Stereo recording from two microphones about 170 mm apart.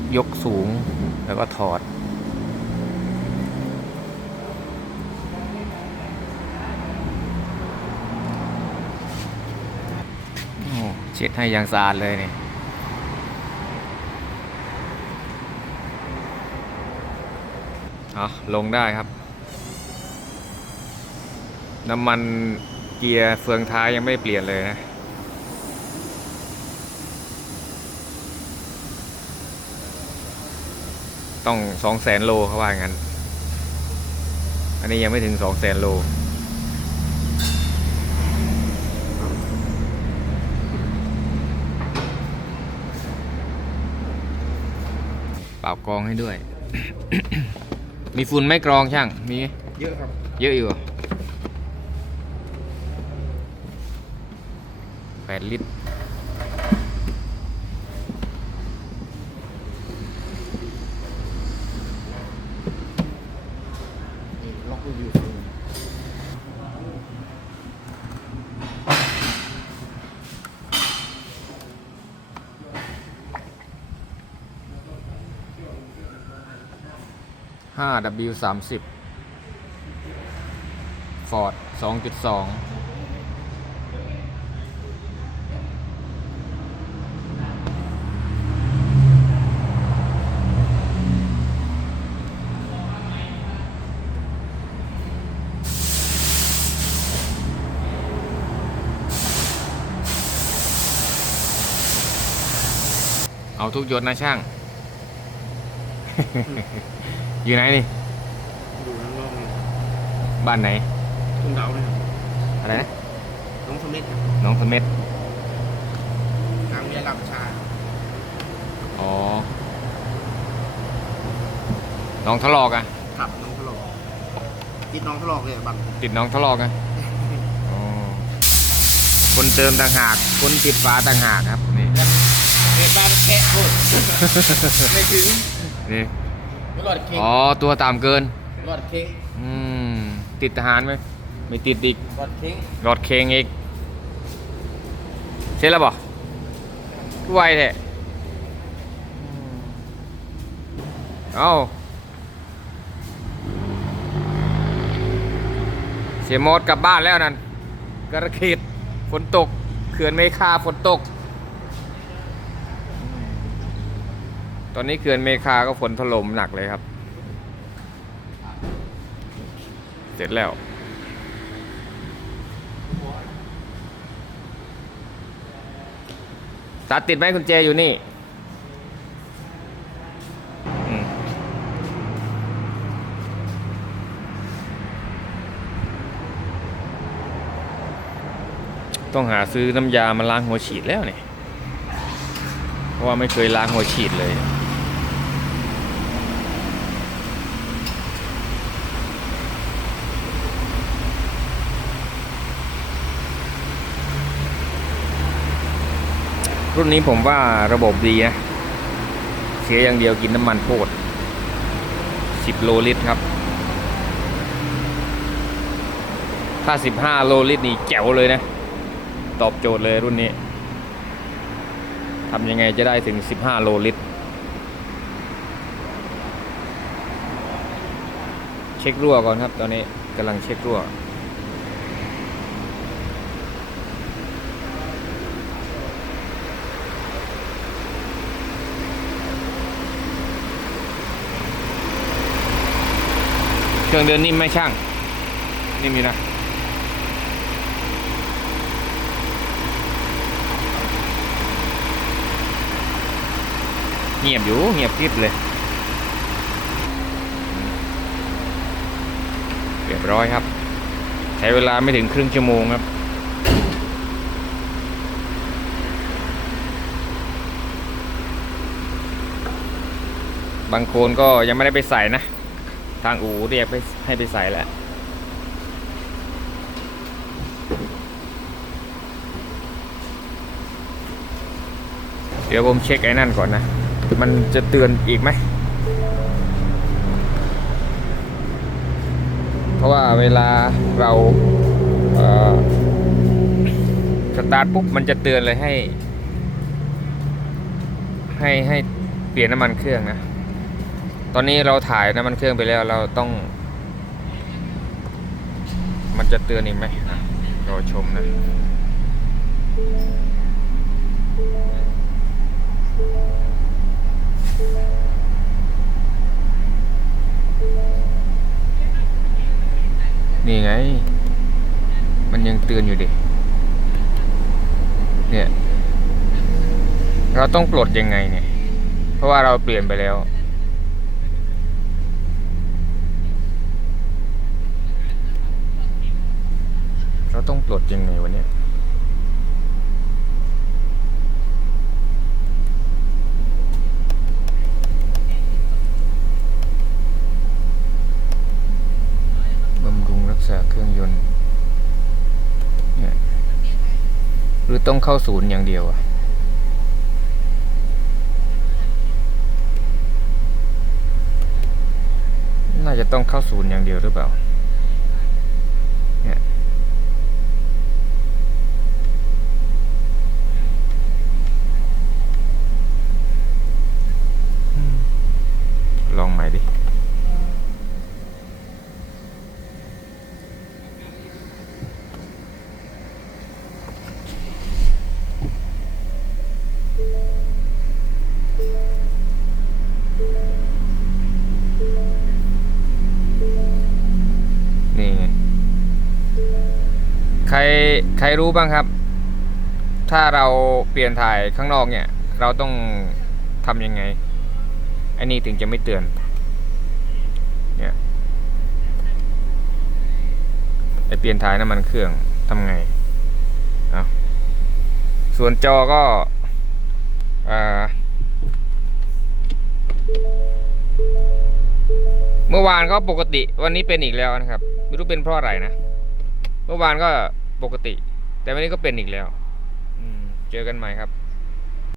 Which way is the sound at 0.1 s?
10° right (ahead or behind).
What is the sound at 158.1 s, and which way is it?
Speech, 10° left (ahead or behind).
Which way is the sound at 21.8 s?
5° right (ahead or behind).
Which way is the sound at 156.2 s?
10° right (ahead or behind).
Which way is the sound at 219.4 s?
20° left (ahead or behind).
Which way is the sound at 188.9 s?
Centre (ahead or behind).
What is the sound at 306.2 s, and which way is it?
Speech, 5° left (ahead or behind).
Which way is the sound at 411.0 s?
5° left (ahead or behind).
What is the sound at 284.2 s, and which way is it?
Speech, 20° left (ahead or behind).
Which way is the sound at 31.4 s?
5° left (ahead or behind).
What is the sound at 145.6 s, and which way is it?
Speech, 10° right (ahead or behind).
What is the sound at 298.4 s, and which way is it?
Speech, centre (ahead or behind).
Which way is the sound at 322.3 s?
5° left (ahead or behind).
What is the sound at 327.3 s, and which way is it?
Speech, 5° left (ahead or behind).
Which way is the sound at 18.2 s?
5° right (ahead or behind).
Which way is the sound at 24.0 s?
Centre (ahead or behind).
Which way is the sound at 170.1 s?
5° right (ahead or behind).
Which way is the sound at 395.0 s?
5° left (ahead or behind).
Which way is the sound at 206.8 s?
15° right (ahead or behind).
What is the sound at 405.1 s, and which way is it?
Speech, 5° left (ahead or behind).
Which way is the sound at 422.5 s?
Centre (ahead or behind).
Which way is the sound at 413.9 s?
Centre (ahead or behind).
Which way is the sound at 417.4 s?
5° right (ahead or behind).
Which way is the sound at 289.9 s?
30° left (ahead or behind).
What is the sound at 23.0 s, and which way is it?
Speech, 15° right (ahead or behind).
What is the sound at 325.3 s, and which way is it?
Vehicle, 5° left (ahead or behind).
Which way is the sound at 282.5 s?
Centre (ahead or behind).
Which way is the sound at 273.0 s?
10° left (ahead or behind).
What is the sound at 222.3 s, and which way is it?
Speech, 25° left (ahead or behind).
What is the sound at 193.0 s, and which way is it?
Speech, 10° left (ahead or behind).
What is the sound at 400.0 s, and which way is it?
Speech, 5° left (ahead or behind).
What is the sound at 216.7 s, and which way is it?
Speech, 5° left (ahead or behind).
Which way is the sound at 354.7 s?
10° left (ahead or behind).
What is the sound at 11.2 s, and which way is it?
Speech, 10° right (ahead or behind).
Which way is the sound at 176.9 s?
10° left (ahead or behind).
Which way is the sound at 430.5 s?
10° left (ahead or behind).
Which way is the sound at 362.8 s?
20° left (ahead or behind).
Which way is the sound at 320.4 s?
5° left (ahead or behind).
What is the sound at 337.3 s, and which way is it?
Speech, 25° left (ahead or behind).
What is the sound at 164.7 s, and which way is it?
Speech, 5° left (ahead or behind).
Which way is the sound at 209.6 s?
20° right (ahead or behind).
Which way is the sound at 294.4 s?
10° left (ahead or behind).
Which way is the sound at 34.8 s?
10° right (ahead or behind).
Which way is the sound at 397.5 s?
5° left (ahead or behind).